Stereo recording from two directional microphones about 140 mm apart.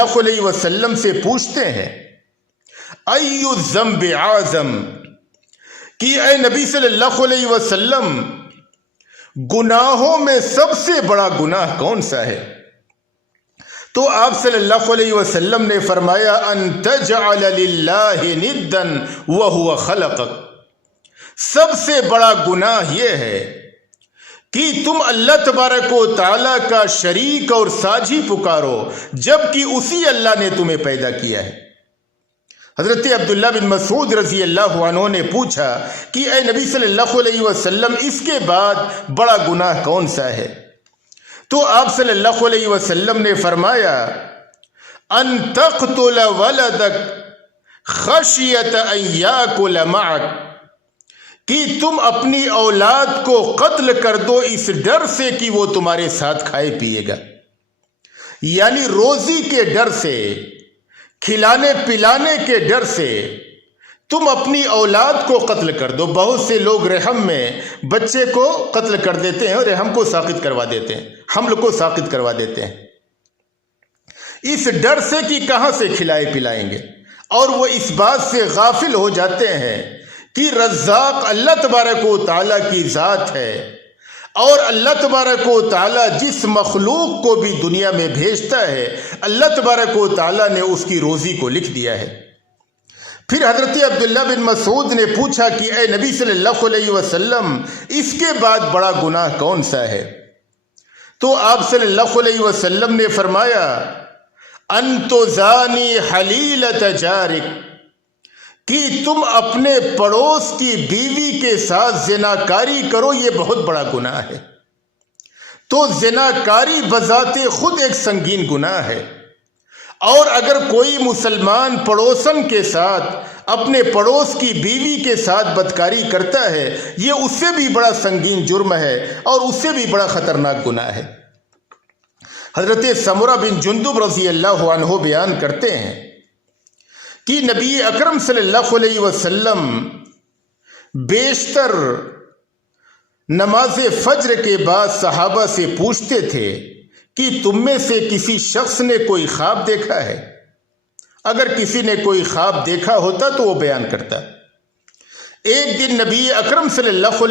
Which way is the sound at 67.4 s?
20° right (ahead or behind).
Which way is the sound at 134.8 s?
30° right (ahead or behind).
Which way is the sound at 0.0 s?
20° right (ahead or behind).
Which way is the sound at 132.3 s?
25° right (ahead or behind).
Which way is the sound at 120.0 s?
20° right (ahead or behind).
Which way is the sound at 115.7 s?
25° right (ahead or behind).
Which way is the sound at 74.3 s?
20° right (ahead or behind).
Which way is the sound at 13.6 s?
25° right (ahead or behind).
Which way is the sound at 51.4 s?
20° right (ahead or behind).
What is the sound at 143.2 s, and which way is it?
A man's voice, 20° right (ahead or behind).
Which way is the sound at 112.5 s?
20° right (ahead or behind).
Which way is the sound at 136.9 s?
25° right (ahead or behind).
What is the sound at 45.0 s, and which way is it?
A man's voice, 15° right (ahead or behind).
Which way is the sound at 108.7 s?
20° right (ahead or behind).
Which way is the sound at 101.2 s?
25° right (ahead or behind).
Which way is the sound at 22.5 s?
15° right (ahead or behind).